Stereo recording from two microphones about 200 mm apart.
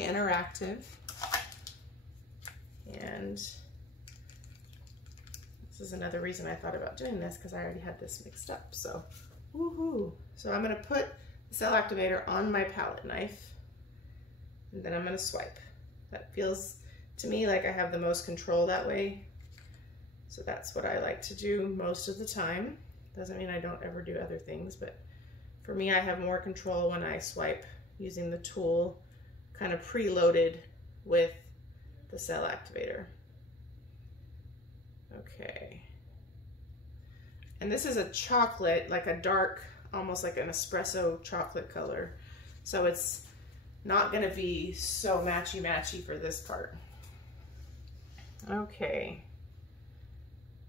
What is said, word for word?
interactive. And this is another reason I thought about doing this, because I already had this mixed up. So, woohoo. So I'm going to put the cell activator on my palette knife, and then I'm going to swipe. That feels to me like I have the most control that way. So that's what I like to do most of the time. Doesn't mean I don't ever do other things, but for me, I have more control when I swipe using the tool kind of preloaded with the cell activator. Okay. And this is a chocolate, like a dark, almost like an espresso chocolate color. So it's not gonna be so matchy-matchy for this part. Okay.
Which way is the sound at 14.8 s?
45° left (ahead or behind).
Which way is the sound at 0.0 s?
55° left (ahead or behind).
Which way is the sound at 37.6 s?
50° left (ahead or behind).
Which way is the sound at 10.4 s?
50° left (ahead or behind).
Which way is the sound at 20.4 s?
45° left (ahead or behind).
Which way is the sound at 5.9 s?
55° left (ahead or behind).